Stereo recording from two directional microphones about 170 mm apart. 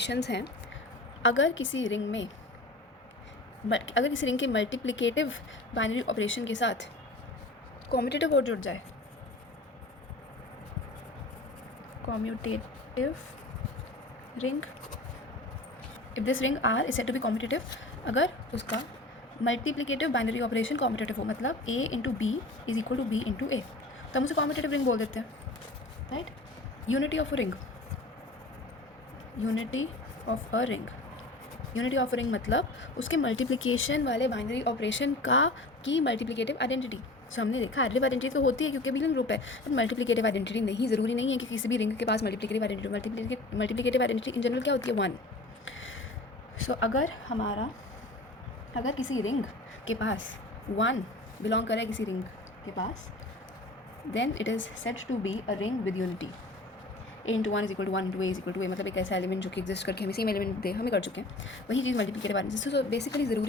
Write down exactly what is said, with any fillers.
Questions हैं। अगर किसी रिंग में अगर किसी रिंग के मल्टीप्लिकेटिव बाइनरी ऑपरेशन के साथ कॉम्यूटेटिव वर्ड जुड़ जाए, commutative ring, if this ring are is said to be commutative, अगर उसका मल्टीप्लिकेटिव बाइनरी ऑपरेशन कॉम्यूटेटिव हो, मतलब ए into B is equal to be into ए, तो हम उसे कॉम्यूटेटिव रिंग बोल देते हैं, right. Unity of a ring, unity of a ring, unity of a ring मतलब उसके मल्टीप्लिकेशन वाले बाइनरी ऑपरेशन का की मल्टीप्लिकेटिव आइडेंटिटी। सो हमने देखा एडिटिव आइडेंटिटी तो होती है क्योंकि बिलियन ग्रुप है, बट मल्टीप्लिकेटिव आइडेंटिटी नहीं, ज़रूरी नहीं है कि किसी भी रिंग के पास multiplicative identity multiplicative multiplicative identity in general क्या होती है, वन। सो अगर हमारा अगर किसी रिंग के पास वन बिलोंग करे किसी रिंग के पास, then it is said to be a ring with unity. A into one is equal to one into A is equal to ए, मतलब एक ऐसा एलिमेंट जो कि एग्जिस्ट करके हम सेम एलिमेंट दे हमें कर चुके हैं, वही चीज़ मल्टीप्लिकेटिव आइडेंटिटी। सो बेसिकली ज़रूरी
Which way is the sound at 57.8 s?
90° left.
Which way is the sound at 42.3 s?
90° left.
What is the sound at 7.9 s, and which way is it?
A woman's voice, 70° left (ahead or behind).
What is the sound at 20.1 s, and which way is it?
A woman's voice, 90° left.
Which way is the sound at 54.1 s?
90° left.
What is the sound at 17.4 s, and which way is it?
Speech, 90° left.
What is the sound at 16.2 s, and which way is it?
A woman's voice, 90° left.